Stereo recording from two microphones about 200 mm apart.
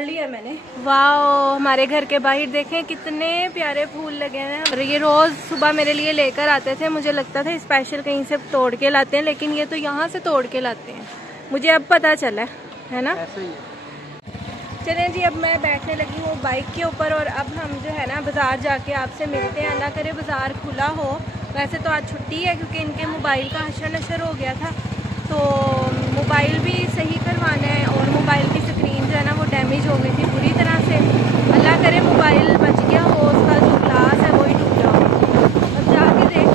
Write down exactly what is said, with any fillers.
लिया मैंने। वाओ, हमारे घर के बाहर देखें कितने प्यारे फूल लगे हैं। और ये रोज सुबह मेरे लिए लेकर आते थे, मुझे लगता था स्पेशल कहीं से तोड़ के लाते हैं, लेकिन ये तो यहाँ से तोड़ के लाते हैं, मुझे अब पता चला है ना। ऐसे ही चलें जी, अब मैं बैठने लगी हूँ बाइक के ऊपर और अब हम जो है ना बाज़ार जाके आपसे मिलते हैं। अल्लाह करे बाज़ार खुला हो, वैसे तो आज छुट्टी है क्योंकि इनके मोबाइल का हशर नशर हो गया था, तो मोबाइल भी सही करवाना है और मोबाइल की स्क्रीन जो है ना वो डैमेज हो गई थी पूरी तरह से। अल्लाह करे मोबाइल बच गया हो, उसका जो ग्लास है वो ही टूटा हो। अब जाके देख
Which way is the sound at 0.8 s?
5° left (ahead or behind).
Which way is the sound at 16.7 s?
Centre (ahead or behind).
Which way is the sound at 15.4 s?
30° right (ahead or behind).